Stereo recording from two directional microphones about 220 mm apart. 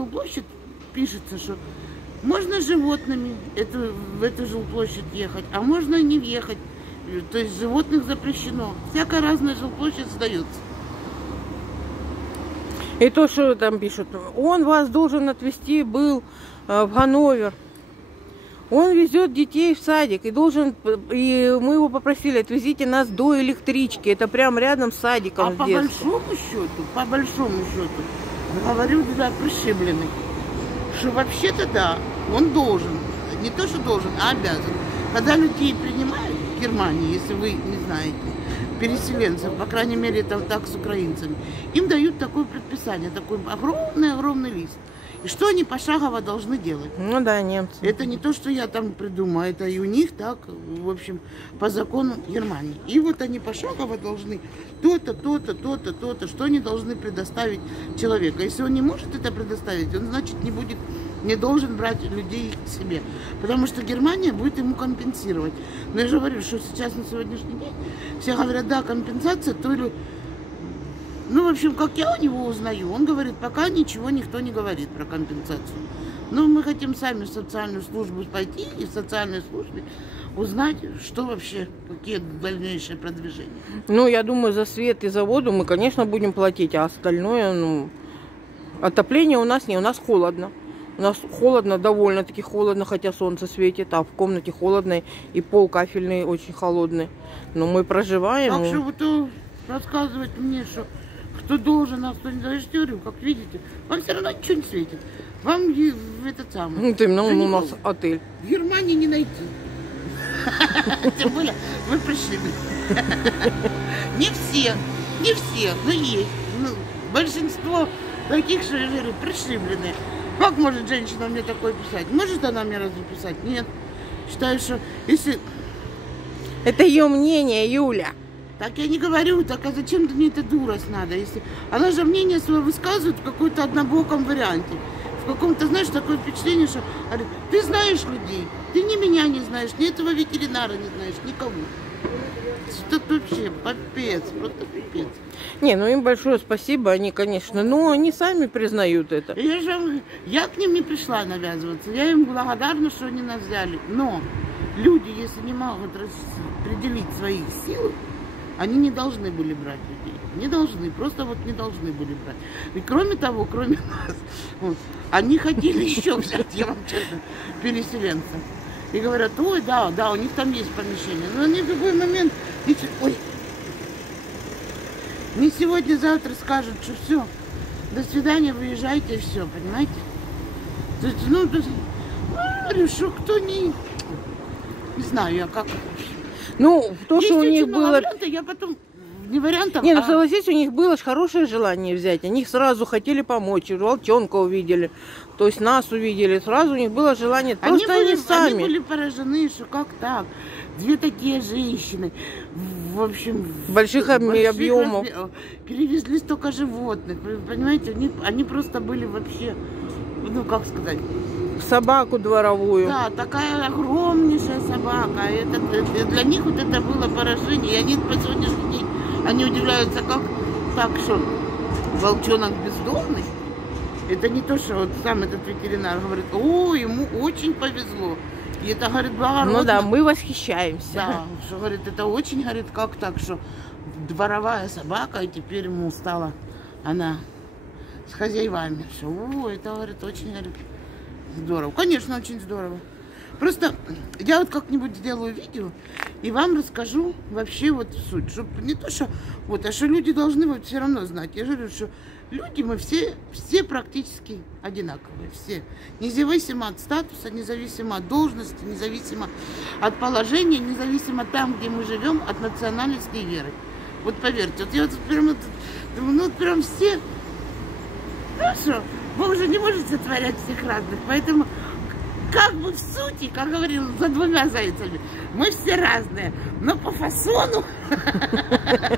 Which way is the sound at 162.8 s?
5° right (ahead or behind).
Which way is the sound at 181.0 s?
Centre (ahead or behind).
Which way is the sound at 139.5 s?
Centre (ahead or behind).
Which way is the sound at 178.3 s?
5° right (ahead or behind).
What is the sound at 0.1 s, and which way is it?
Speech, 10° right (ahead or behind).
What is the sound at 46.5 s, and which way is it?
Speech, centre (ahead or behind).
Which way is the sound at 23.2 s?
Centre (ahead or behind).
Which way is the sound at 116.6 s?
Centre (ahead or behind).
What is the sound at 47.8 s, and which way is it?
Speech, centre (ahead or behind).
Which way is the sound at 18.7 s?
10° right (ahead or behind).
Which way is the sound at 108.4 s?
45° left (ahead or behind).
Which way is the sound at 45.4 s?
Centre (ahead or behind).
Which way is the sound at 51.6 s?
Centre (ahead or behind).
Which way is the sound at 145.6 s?
10° right (ahead or behind).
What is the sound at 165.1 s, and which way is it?
Speech, 5° right (ahead or behind).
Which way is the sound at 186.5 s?
Centre (ahead or behind).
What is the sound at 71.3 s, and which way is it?
A man's voice, centre (ahead or behind).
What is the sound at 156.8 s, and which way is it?
Speech, 10° right (ahead or behind).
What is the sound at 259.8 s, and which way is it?
A woman's voice, 5° left (ahead or behind).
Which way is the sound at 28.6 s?
10° right (ahead or behind).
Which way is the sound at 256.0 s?
Centre (ahead or behind).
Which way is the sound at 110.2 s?
5° left (ahead or behind).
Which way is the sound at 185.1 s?
Centre (ahead or behind).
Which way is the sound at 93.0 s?
5° left (ahead or behind).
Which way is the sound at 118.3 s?
5° left (ahead or behind).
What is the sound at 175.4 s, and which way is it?
Speech, centre (ahead or behind).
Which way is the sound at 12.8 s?
10° right (ahead or behind).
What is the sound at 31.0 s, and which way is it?
Speech, 5° right (ahead or behind).